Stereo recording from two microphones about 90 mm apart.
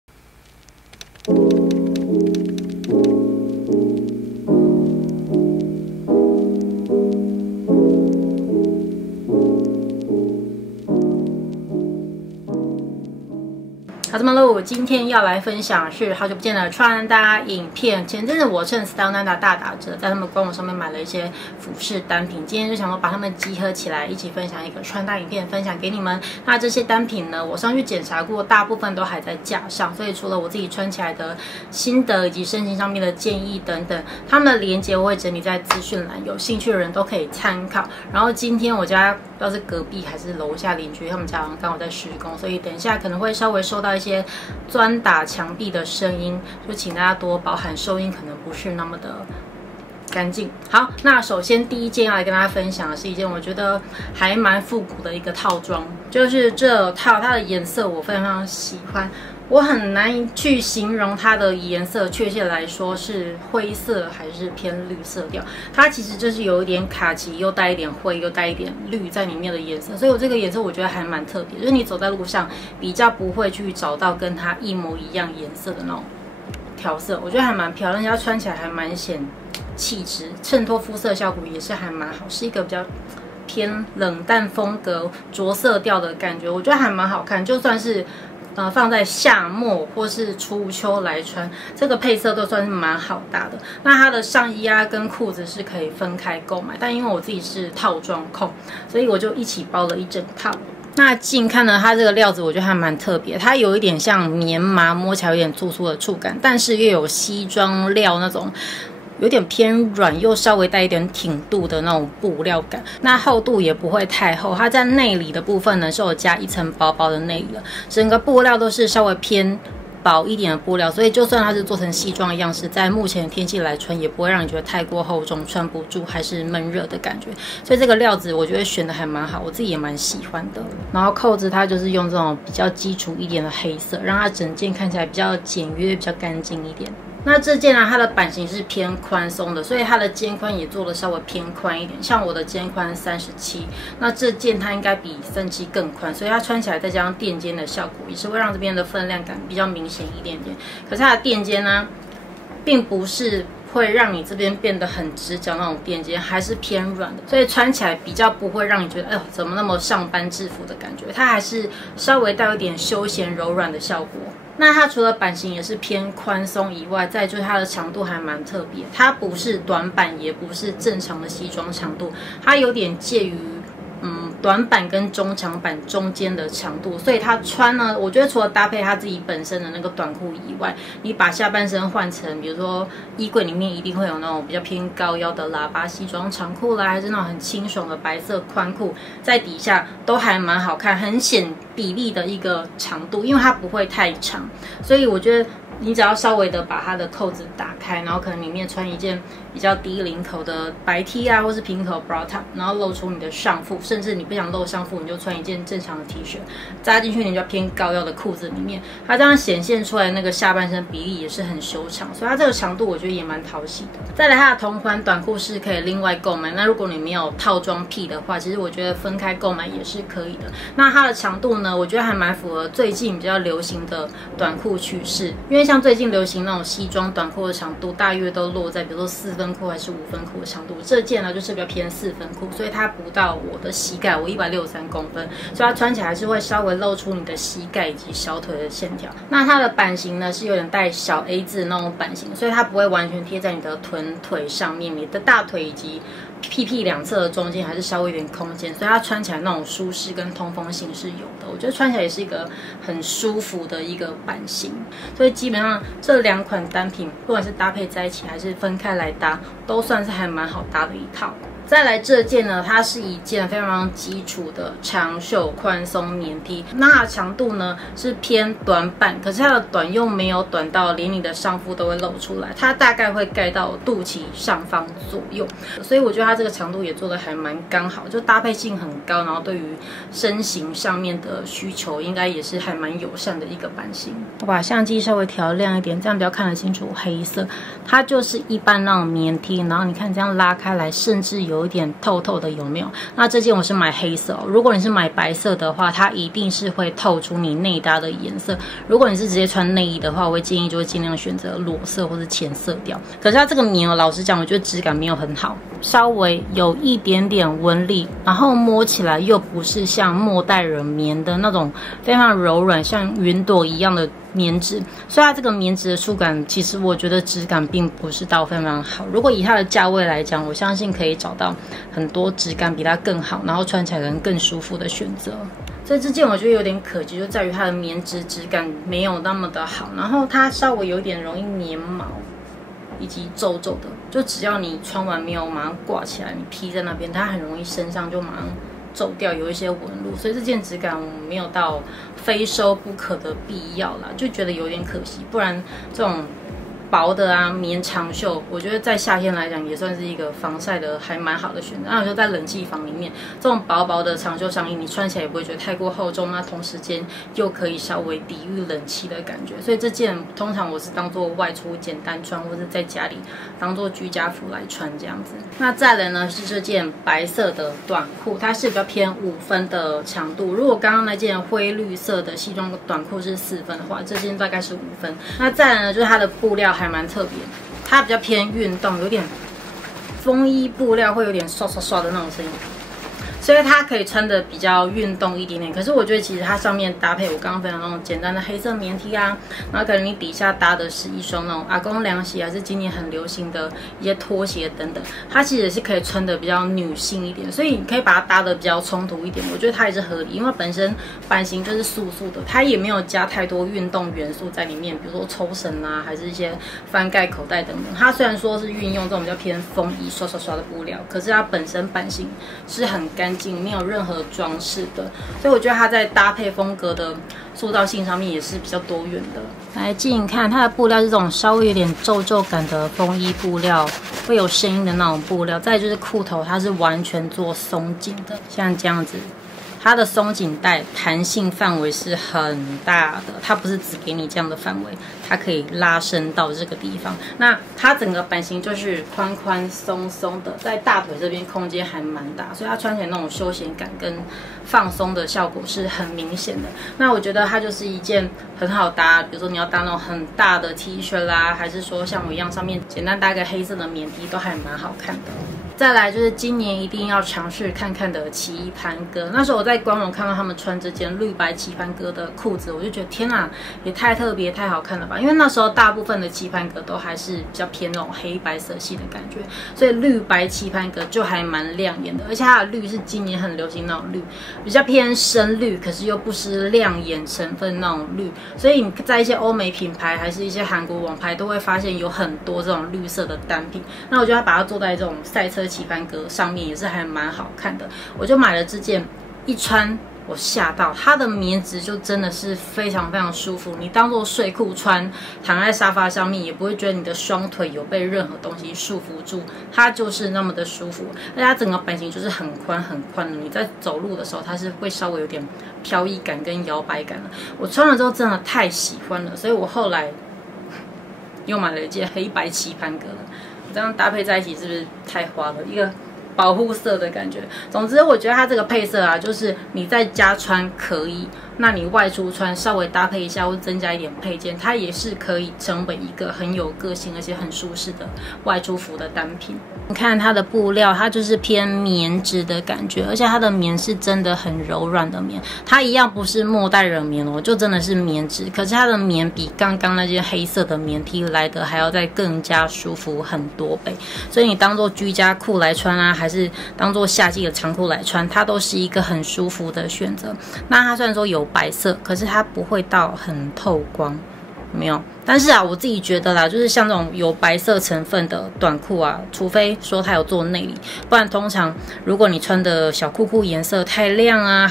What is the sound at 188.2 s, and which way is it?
Speech, centre (ahead or behind).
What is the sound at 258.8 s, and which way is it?
A woman's voice, centre (ahead or behind).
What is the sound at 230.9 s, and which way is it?
Speech, centre (ahead or behind).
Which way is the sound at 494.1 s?
Centre (ahead or behind).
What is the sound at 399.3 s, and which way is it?
A woman's voice, 15° left (ahead or behind).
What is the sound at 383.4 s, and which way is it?
A woman's voice, centre (ahead or behind).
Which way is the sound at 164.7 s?
Centre (ahead or behind).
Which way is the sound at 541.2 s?
5° left (ahead or behind).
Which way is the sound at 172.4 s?
Centre (ahead or behind).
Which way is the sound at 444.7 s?
Centre (ahead or behind).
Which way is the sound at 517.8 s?
Centre (ahead or behind).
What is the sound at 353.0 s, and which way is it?
Speech, centre (ahead or behind).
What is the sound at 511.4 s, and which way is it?
A woman's voice, centre (ahead or behind).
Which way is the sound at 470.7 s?
Centre (ahead or behind).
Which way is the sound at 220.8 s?
Centre (ahead or behind).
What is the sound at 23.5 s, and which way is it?
A woman's voice, centre (ahead or behind).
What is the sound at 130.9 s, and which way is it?
A woman's voice, 10° left (ahead or behind).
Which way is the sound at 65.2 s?
Centre (ahead or behind).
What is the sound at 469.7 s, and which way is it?
A woman's voice, centre (ahead or behind).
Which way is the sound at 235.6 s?
Centre (ahead or behind).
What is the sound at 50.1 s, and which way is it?
A woman's voice, centre (ahead or behind).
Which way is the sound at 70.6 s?
Centre (ahead or behind).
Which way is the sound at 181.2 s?
Centre (ahead or behind).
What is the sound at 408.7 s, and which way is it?
A woman's voice, 10° left (ahead or behind).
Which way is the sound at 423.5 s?
Centre (ahead or behind).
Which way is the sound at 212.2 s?
Centre (ahead or behind).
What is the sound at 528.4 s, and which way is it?
Speech, centre (ahead or behind).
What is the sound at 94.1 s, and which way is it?
Speech, centre (ahead or behind).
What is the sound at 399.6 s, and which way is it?
A woman's voice, 5° left (ahead or behind).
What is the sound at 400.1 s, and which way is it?
A woman's voice, centre (ahead or behind).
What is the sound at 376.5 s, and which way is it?
A woman's voice, centre (ahead or behind).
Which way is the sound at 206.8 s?
Centre (ahead or behind).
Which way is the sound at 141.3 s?
Centre (ahead or behind).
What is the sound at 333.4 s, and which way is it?
A woman's voice, centre (ahead or behind).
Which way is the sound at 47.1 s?
Centre (ahead or behind).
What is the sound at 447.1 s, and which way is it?
A woman's voice, 5° left (ahead or behind).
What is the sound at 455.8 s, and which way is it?
A woman's voice, centre (ahead or behind).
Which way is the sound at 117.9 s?
Centre (ahead or behind).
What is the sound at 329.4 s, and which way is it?
A woman's voice, centre (ahead or behind).